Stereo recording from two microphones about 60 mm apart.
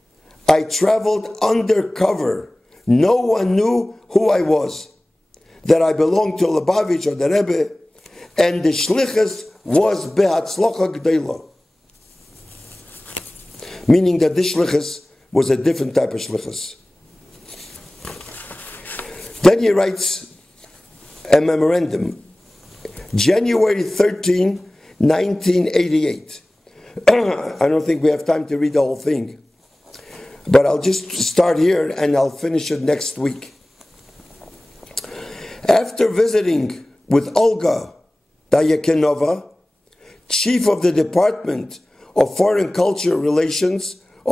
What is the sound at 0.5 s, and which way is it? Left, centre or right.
Speech, centre.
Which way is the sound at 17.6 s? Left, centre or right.
Centre.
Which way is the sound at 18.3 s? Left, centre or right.
Left.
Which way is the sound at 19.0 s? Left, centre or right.
Centre.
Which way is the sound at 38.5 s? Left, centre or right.
Centre.